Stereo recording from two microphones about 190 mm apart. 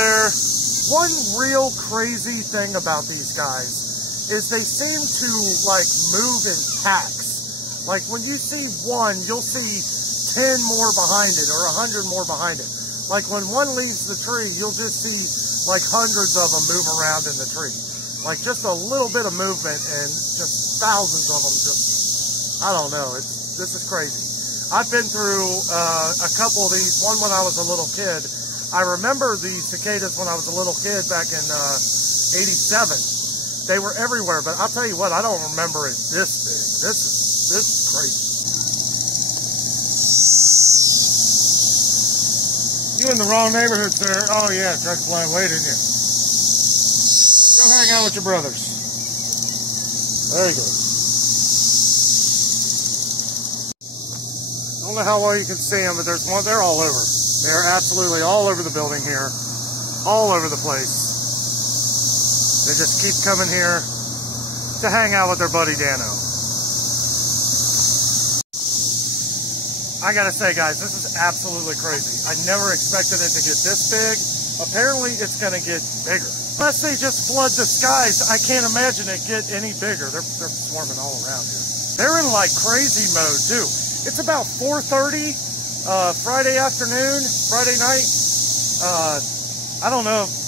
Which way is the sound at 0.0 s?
10° right (ahead or behind).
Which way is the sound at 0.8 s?
20° right (ahead or behind).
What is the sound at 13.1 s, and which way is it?
Speech, 20° right (ahead or behind).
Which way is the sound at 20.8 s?
20° right (ahead or behind).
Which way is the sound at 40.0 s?
15° right (ahead or behind).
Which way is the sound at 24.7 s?
15° right (ahead or behind).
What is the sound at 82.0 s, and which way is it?
Speech, 10° right (ahead or behind).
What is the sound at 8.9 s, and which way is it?
Speech, 20° right (ahead or behind).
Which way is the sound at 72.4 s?
10° right (ahead or behind).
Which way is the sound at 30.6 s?
15° right (ahead or behind).